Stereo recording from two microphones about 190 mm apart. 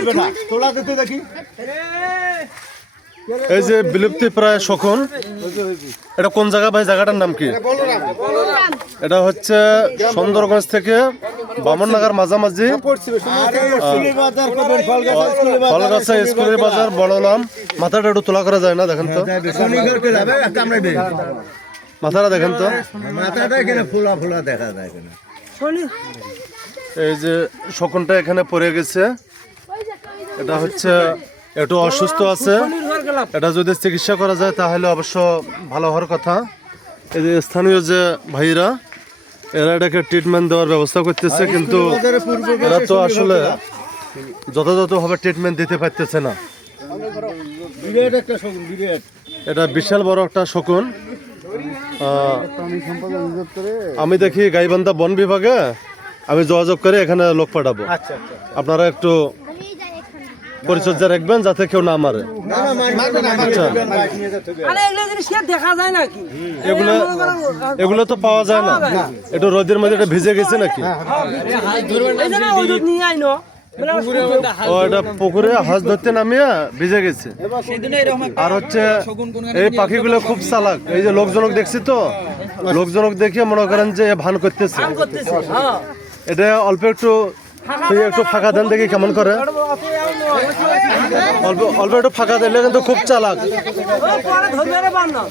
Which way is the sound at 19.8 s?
55° left (ahead or behind).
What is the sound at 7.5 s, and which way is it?
Speech, 45° left (ahead or behind).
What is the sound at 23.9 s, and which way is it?
Speech, 60° left (ahead or behind).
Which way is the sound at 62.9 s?
25° left (ahead or behind).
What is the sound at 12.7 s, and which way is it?
Speech, 30° left (ahead or behind).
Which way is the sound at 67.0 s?
15° left (ahead or behind).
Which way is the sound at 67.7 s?
Centre (ahead or behind).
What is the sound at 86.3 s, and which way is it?
Speech, centre (ahead or behind).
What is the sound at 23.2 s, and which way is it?
Speech, 65° left (ahead or behind).